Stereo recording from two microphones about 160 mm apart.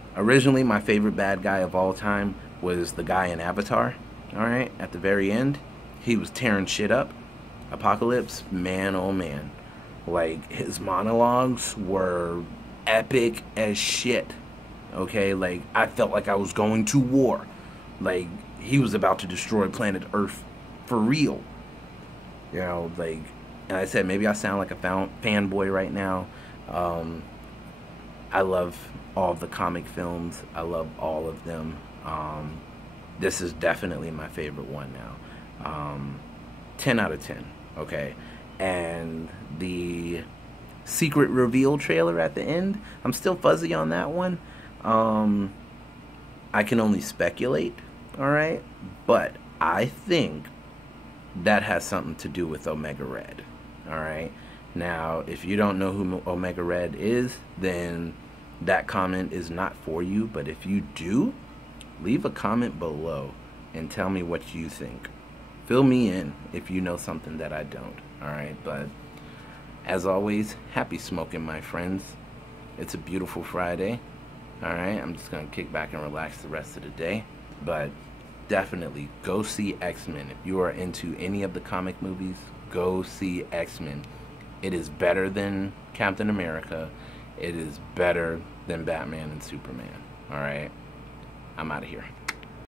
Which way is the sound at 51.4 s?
5° right (ahead or behind).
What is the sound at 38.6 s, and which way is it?
Speech, 15° right (ahead or behind).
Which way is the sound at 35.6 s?
10° right (ahead or behind).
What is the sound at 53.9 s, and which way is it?
Speech, 10° right (ahead or behind).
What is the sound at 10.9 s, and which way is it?
Speech, centre (ahead or behind).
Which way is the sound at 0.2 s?
5° right (ahead or behind).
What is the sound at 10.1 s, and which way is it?
Speech, 15° right (ahead or behind).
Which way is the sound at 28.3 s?
Centre (ahead or behind).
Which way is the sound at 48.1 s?
15° right (ahead or behind).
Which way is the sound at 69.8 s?
5° right (ahead or behind).